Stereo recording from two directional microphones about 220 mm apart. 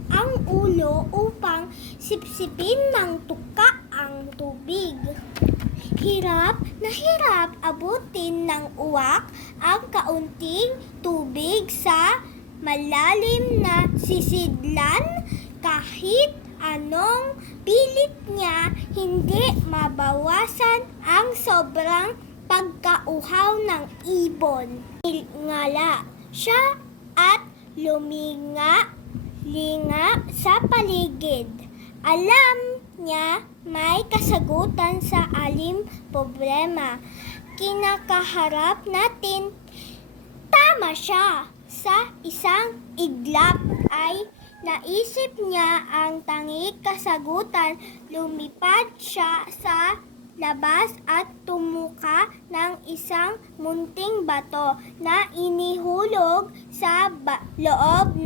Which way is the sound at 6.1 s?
30° left (ahead or behind).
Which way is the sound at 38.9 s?
35° left (ahead or behind).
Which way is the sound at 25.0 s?
25° left (ahead or behind).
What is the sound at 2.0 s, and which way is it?
A child's voice, 30° left (ahead or behind).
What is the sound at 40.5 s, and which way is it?
A child's voice, 30° left (ahead or behind).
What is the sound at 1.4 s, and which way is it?
Child singing, 30° left (ahead or behind).